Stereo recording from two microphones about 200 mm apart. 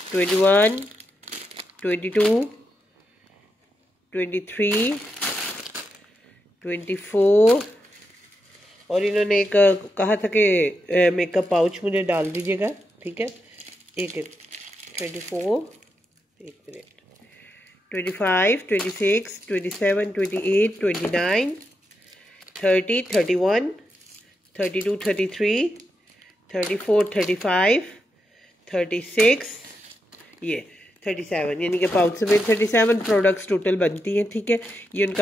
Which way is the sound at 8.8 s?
Centre (ahead or behind).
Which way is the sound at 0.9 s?
30° right (ahead or behind).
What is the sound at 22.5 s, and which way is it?
Speech, 5° left (ahead or behind).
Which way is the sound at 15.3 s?
5° left (ahead or behind).